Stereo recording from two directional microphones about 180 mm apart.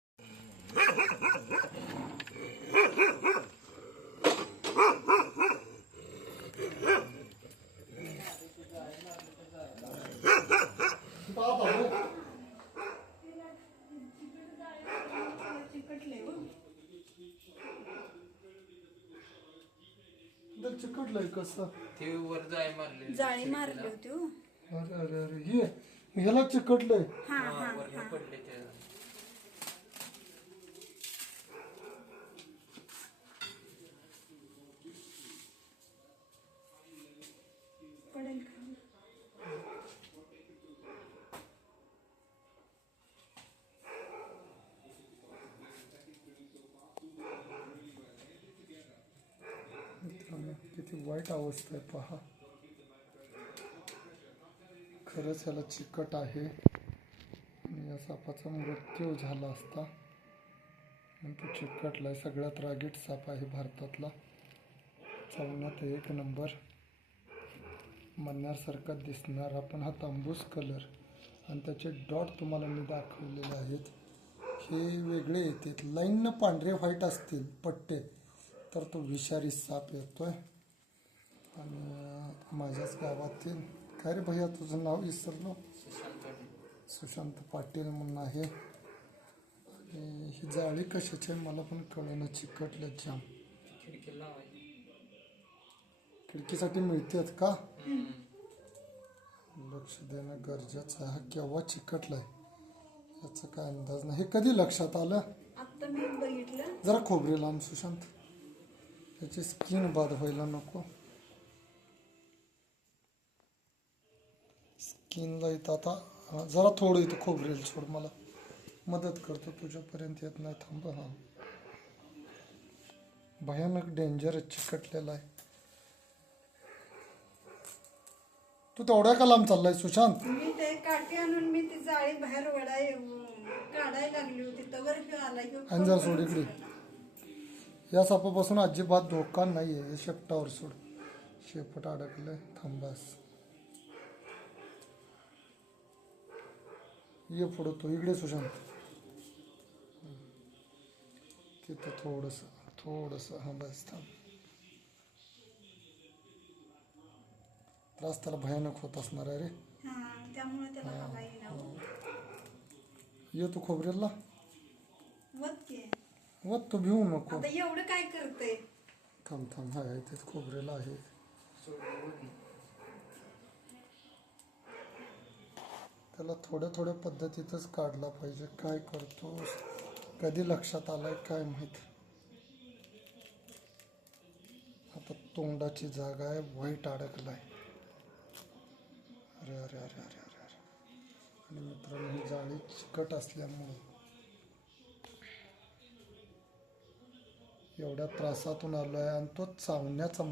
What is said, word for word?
चिकटलंय कसं ते वर जाळी मारली जाळी मारली होती. अरे अरे अरे हे ह्याला चिकटलंय. हा हा वर पडले ते. पडेल का? किती वाईट अवस्था आहे पहा. खरंच याला चिकट आहे आणि या सापाचा मृत्यू झाला असता पण तो चिकटलाय. सगळ्यात रागीट साप आहे भारतातला. चावण्यात एक नंबर मण्यासारखा दिसणारा पण हा तांबूस कलर आणि त्याचे डॉट तुम्हाला मी दाखवलेले आहेत. हे वेगळे येतात. लाईननं पांढरे व्हाईट असतील पट्टे तर तो विषारी साप येतोय. आणि माझ्याच गावातील काय रे भैया तुझं नाव विसरलो. सुशांत पाटील म्हणून आहे. आणि ही जाळी कशाची आहे मला पण कळेना. चिकटल्या जाम. खिडकीसाठी मिळतात का? लक्ष देणं गरजेचं आहे. केव्हा चिकटलाय याचा काय अंदाज नाही. हे कधी लक्षात आलं? आता मी बघितलं. जरा खोबरे लांब सुशांत. त्याची स्किन बाद व्हायला नको. स्किनला इथं आता जरा थोडं इथं खोबरेल सोड. मला मदत करतो तुझ्यापर्यंत येत नाही. थांब. हा भयानक डेंजर चिकटलेला आहे. तू तेवढ्या का लांब चाललाय सुशांत? मी ते काठी आणून मी ती जाळी बाहेर वडाय काढायला लागली होती तवर आला. आणि जरा सोड इकडे. या सापापासून अजिबात धोका नाही आहे. शेपटावर सोड. शेपट अडकलंय. थांबास. ये पुढं तो इकडे सुशांत. तिथं थोडंसं थोडंसं. हां बस थांब. त्रास त्याला भयानक होत असणार आहे रे. ये तू खोबरेला वत तो भिवू नको. आता एवढं काय करते. थांब थांब. हाय ते खोबरेला आहे. त्याला थोड्या थोड्या पद्धतीतच काढला पाहिजे. काय करतो कधी लक्षात आलाय काय माहित. आता तोंडाची जागा आहे. व्हाईट अडकलाय. अरे अरे अरे अरे अरे अरे. आणि मित्रांनो ही जाळी चिकट असल्यामुळे एवढ्या त्रासातून आलो आहे आणि तो चावण्याचा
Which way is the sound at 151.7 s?
10° left (ahead or behind).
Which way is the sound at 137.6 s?
10° left (ahead or behind).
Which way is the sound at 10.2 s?
40° left (ahead or behind).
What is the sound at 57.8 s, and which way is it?
Speech, 30° left (ahead or behind).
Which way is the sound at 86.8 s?
15° left (ahead or behind).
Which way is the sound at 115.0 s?
35° left (ahead or behind).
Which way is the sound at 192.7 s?
30° left (ahead or behind).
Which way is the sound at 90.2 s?
40° left (ahead or behind).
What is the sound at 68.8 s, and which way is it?
Speech, 30° left (ahead or behind).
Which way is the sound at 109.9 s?
25° left (ahead or behind).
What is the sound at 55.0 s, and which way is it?
Speech, 20° left (ahead or behind).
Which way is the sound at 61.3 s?
30° left (ahead or behind).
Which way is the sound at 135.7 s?
10° left (ahead or behind).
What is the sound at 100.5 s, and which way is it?
Speech, 25° left (ahead or behind).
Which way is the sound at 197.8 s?
5° left (ahead or behind).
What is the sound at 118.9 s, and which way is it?
Speech, 15° left (ahead or behind).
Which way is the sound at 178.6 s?
15° left (ahead or behind).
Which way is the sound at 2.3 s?
60° left (ahead or behind).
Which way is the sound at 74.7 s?
35° left (ahead or behind).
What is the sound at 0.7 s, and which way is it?
Dog, 60° left (ahead or behind).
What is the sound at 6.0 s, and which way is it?
Roar, 65° left (ahead or behind).